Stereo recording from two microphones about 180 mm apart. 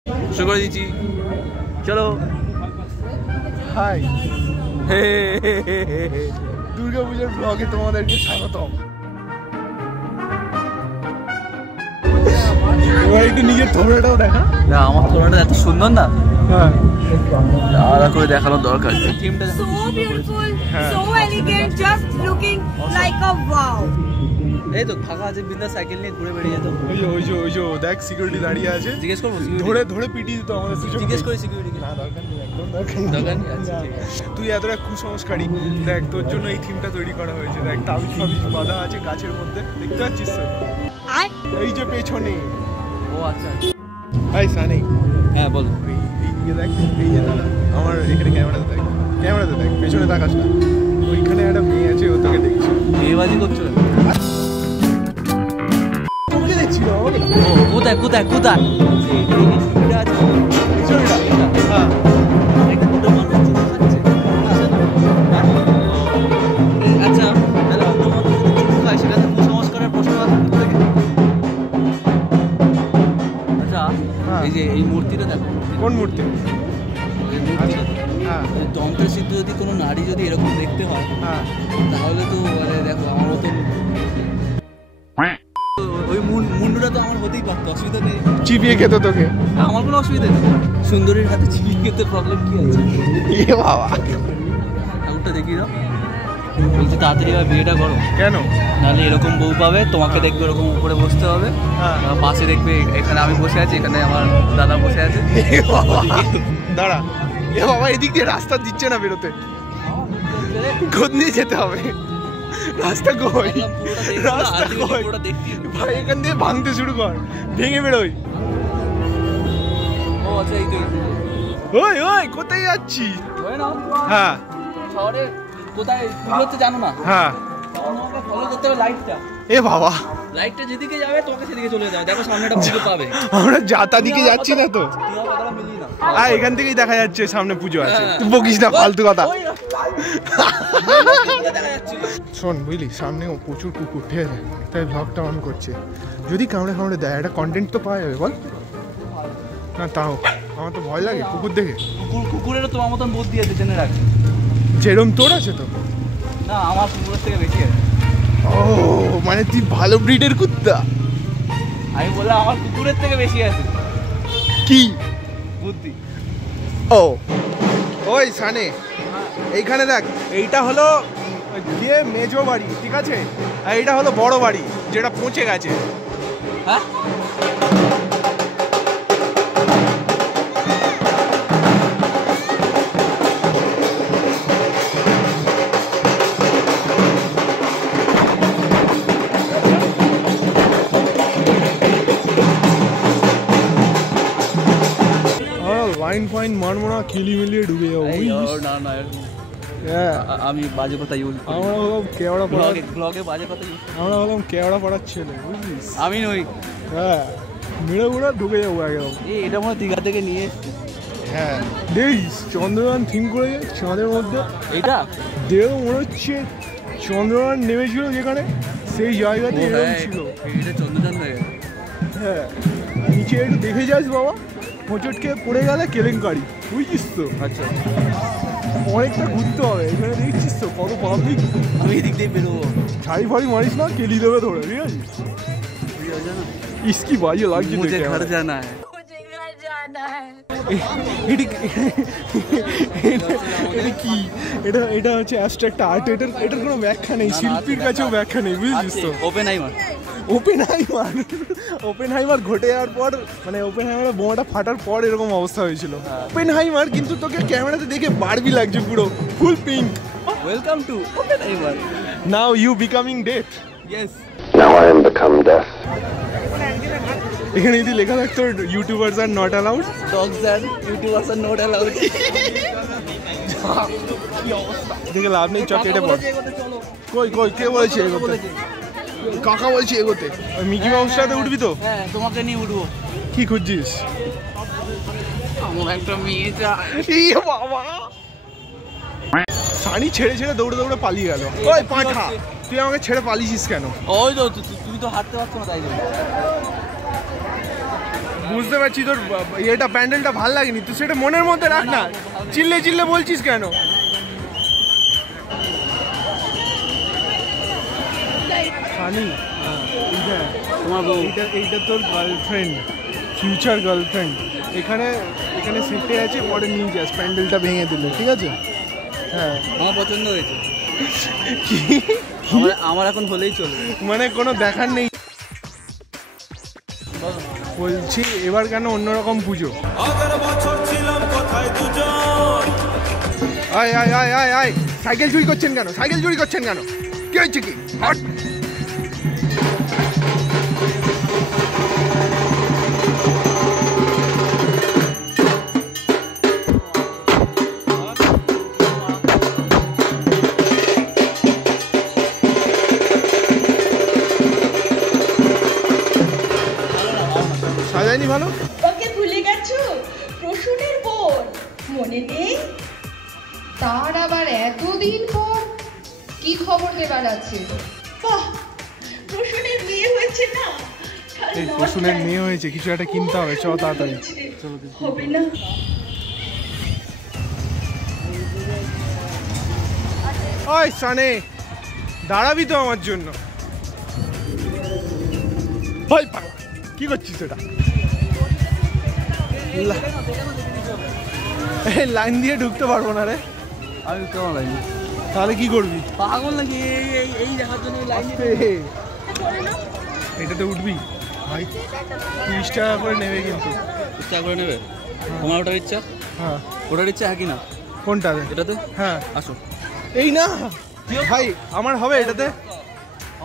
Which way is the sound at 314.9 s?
5° left (ahead or behind).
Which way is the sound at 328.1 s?
15° right (ahead or behind).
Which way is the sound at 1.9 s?
10° right (ahead or behind).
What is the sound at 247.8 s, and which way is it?
Speech, 5° left (ahead or behind).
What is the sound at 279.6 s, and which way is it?
Speech, 25° right (ahead or behind).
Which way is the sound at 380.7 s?
10° right (ahead or behind).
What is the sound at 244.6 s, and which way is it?
Speech, 25° left (ahead or behind).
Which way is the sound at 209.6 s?
30° left (ahead or behind).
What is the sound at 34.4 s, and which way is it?
Speech, centre (ahead or behind).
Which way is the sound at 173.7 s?
5° right (ahead or behind).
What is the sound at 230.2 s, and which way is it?
Music, 15° left (ahead or behind).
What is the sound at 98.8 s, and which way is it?
Speech, 45° right (ahead or behind).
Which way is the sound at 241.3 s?
Centre (ahead or behind).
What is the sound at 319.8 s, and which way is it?
Speech, 60° right (ahead or behind).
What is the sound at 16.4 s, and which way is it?
Speech, 15° right (ahead or behind).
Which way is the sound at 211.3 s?
Centre (ahead or behind).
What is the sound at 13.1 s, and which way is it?
Speech, 40° right (ahead or behind).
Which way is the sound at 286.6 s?
15° right (ahead or behind).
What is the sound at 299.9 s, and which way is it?
Speech, 10° left (ahead or behind).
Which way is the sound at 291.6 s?
15° right (ahead or behind).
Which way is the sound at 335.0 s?
15° left (ahead or behind).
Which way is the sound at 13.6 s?
55° right (ahead or behind).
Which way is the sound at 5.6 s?
15° right (ahead or behind).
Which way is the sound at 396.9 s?
65° left (ahead or behind).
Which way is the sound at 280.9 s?
5° right (ahead or behind).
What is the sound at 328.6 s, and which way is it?
Speech, centre (ahead or behind).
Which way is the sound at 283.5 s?
30° right (ahead or behind).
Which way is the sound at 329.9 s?
Centre (ahead or behind).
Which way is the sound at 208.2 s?
15° left (ahead or behind).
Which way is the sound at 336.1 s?
Centre (ahead or behind).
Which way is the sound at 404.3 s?
50° right (ahead or behind).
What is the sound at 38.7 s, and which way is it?
Speech, 5° right (ahead or behind).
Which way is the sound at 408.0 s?
20° right (ahead or behind).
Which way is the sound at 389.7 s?
Centre (ahead or behind).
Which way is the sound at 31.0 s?
15° right (ahead or behind).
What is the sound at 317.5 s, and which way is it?
A man's voice, 20° right (ahead or behind).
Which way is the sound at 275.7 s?
25° right (ahead or behind).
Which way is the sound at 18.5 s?
10° right (ahead or behind).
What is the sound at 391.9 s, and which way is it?
Speech, centre (ahead or behind).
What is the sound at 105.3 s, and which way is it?
Speech, centre (ahead or behind).